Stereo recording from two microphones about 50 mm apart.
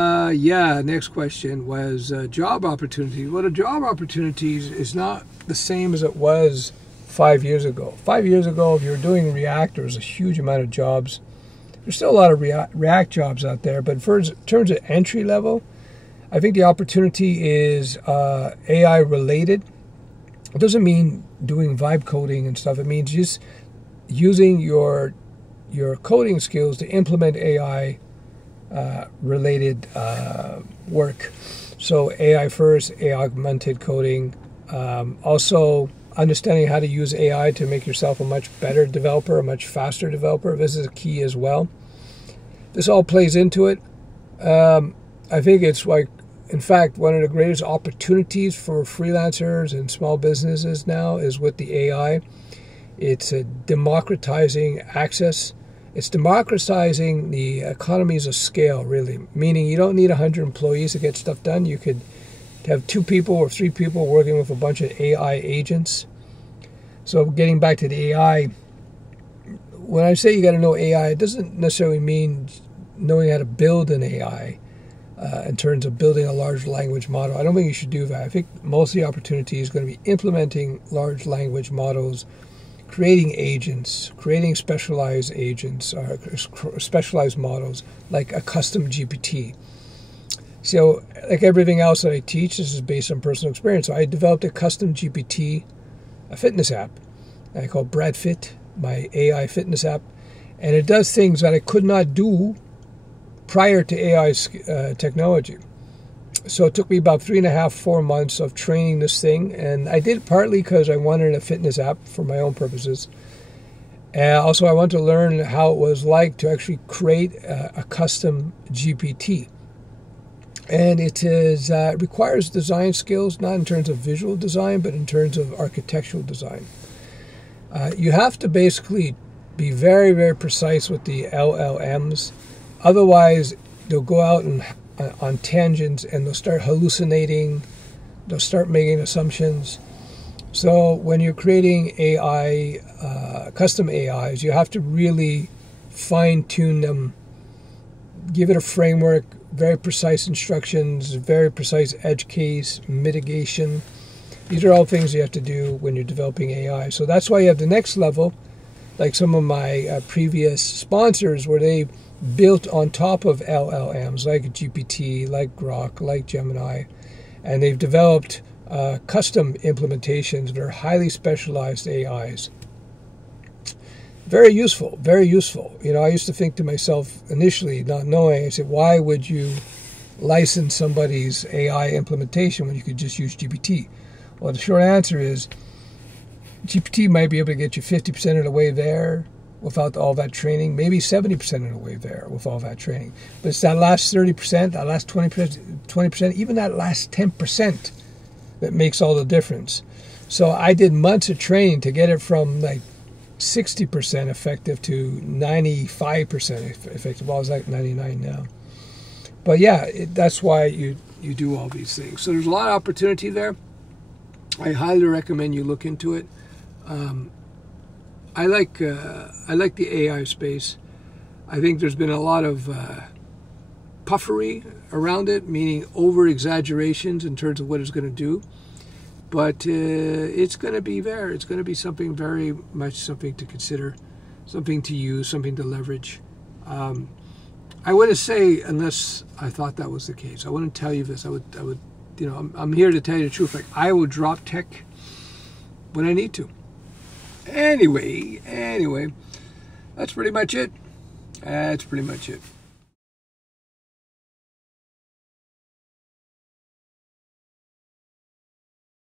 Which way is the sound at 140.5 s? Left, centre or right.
Centre.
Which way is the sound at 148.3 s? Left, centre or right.
Centre.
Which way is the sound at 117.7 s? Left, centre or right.
Centre.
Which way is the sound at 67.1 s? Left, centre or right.
Centre.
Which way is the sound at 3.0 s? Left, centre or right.
Left.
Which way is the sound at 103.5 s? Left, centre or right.
Centre.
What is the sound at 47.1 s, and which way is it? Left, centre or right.
Speech, centre.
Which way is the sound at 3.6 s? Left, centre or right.
Left.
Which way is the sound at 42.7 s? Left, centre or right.
Centre.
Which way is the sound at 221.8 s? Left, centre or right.
Left.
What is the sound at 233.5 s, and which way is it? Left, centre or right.
Speech, centre.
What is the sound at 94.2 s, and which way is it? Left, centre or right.
Speech, centre.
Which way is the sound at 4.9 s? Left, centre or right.
Centre.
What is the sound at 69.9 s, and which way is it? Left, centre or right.
Speech, centre.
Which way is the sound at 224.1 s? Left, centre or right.
Centre.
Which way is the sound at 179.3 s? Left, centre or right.
Left.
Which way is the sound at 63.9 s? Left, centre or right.
Left.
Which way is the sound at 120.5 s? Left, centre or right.
Centre.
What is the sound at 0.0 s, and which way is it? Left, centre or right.
Speech, centre.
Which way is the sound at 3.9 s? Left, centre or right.
Centre.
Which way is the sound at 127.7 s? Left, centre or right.
Centre.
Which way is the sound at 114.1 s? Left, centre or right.
Centre.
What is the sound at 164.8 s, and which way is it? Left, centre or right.
Speech, centre.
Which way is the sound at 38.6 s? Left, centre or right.
Centre.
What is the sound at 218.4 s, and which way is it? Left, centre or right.
Speech, centre.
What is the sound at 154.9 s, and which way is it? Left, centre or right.
Speech, centre.